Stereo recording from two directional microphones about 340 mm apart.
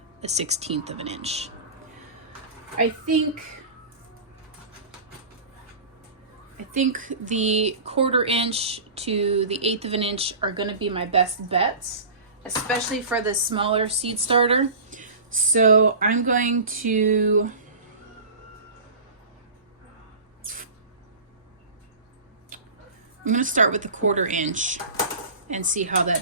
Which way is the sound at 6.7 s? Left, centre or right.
Right.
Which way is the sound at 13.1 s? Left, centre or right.
Centre.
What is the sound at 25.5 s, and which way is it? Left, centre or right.
Speech, right.